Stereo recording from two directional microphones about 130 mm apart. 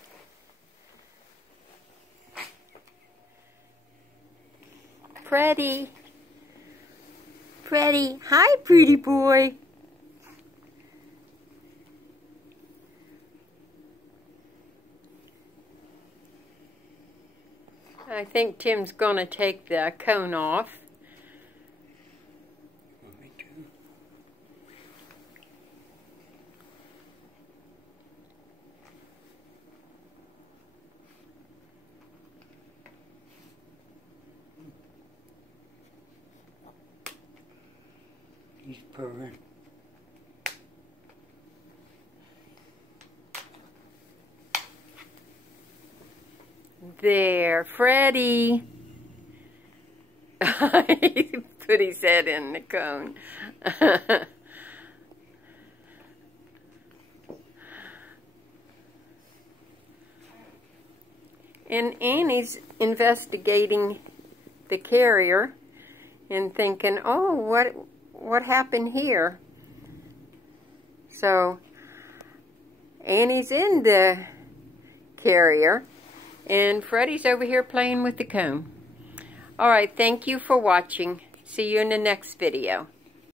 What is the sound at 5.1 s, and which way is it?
Speech, 20° right (ahead or behind).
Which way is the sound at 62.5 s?
20° right (ahead or behind).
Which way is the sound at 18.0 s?
10° right (ahead or behind).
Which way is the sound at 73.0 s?
20° right (ahead or behind).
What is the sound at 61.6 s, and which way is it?
Speech, 15° right (ahead or behind).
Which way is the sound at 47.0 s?
15° right (ahead or behind).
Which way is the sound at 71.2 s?
20° right (ahead or behind).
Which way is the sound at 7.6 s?
25° right (ahead or behind).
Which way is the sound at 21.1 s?
15° right (ahead or behind).